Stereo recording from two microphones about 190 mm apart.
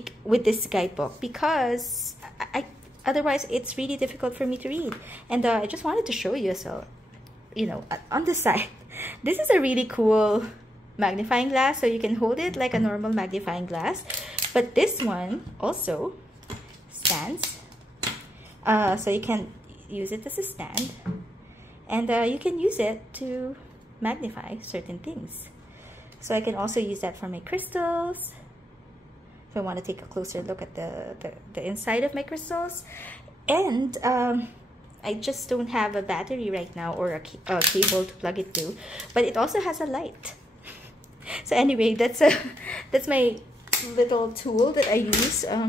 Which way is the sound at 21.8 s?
10° right (ahead or behind).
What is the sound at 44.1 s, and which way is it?
Speech, 30° left (ahead or behind).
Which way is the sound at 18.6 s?
10° right (ahead or behind).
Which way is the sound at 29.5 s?
15° right (ahead or behind).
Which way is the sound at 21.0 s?
Centre (ahead or behind).